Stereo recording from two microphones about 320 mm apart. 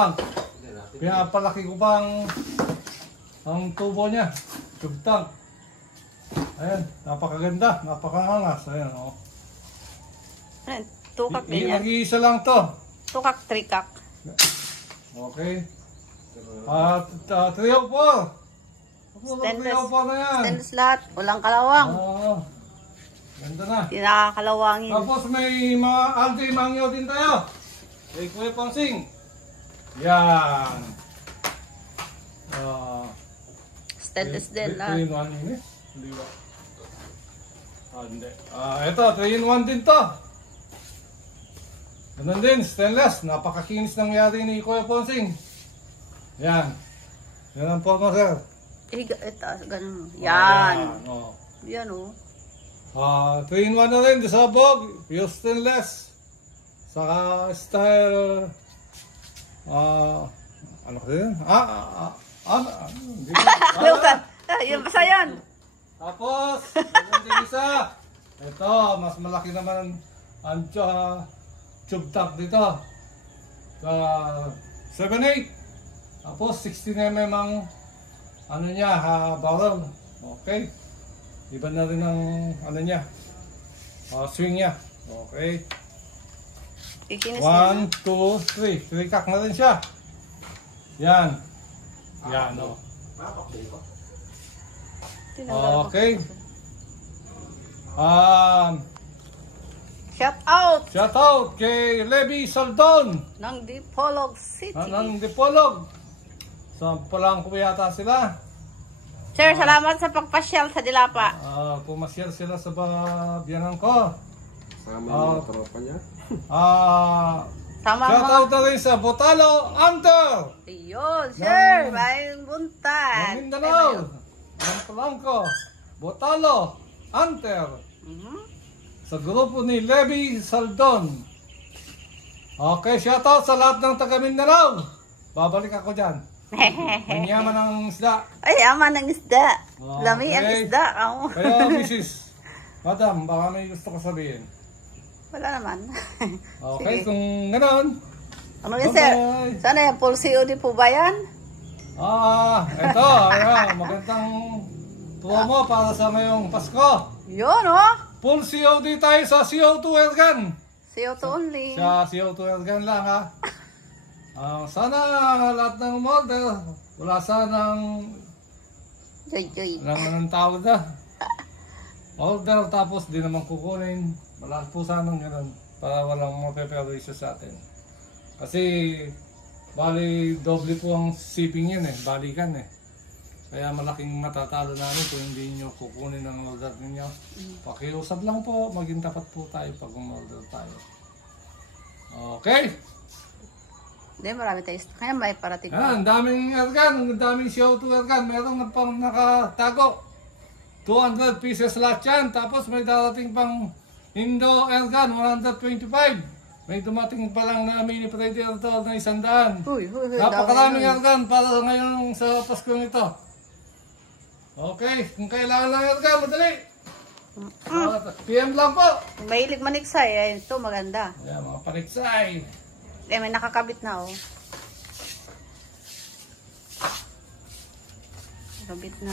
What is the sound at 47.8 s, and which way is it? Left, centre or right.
Speech, left.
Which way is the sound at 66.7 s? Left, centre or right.
Centre.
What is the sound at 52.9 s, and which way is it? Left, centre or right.
Speech, left.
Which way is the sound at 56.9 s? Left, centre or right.
Left.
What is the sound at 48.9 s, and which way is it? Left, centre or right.
A woman's voice, centre.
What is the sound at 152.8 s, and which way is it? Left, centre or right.
A woman's voice, centre.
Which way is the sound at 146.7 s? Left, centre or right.
Centre.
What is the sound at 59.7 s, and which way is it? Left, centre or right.
Speech, left.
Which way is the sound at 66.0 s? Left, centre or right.
Centre.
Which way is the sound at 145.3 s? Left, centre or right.
Centre.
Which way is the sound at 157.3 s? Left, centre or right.
Centre.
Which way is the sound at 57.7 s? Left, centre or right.
Left.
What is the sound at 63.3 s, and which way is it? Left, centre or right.
A woman's voice, centre.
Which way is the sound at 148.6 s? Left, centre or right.
Centre.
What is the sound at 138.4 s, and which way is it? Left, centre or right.
A woman's voice, centre.